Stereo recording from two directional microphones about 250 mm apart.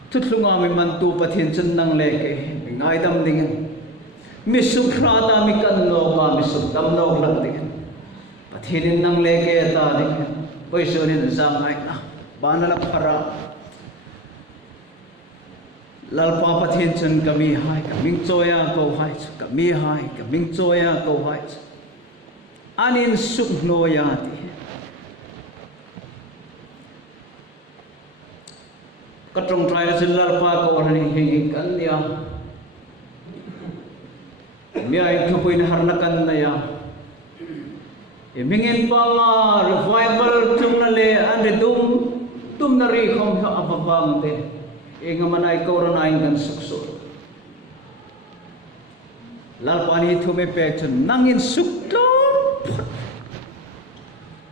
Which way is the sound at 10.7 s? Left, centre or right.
Left.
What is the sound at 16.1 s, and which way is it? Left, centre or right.
A man's voice, left.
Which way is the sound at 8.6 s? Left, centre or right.
Left.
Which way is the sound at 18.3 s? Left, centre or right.
Left.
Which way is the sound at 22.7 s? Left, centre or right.
Left.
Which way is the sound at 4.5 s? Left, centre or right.
Left.